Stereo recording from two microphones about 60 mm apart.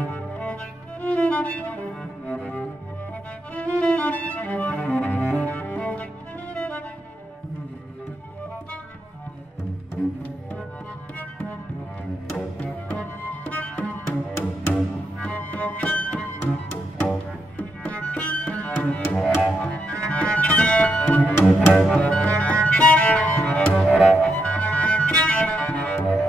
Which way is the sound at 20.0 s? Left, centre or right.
Left.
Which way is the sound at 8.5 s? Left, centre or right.
Left.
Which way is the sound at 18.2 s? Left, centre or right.
Left.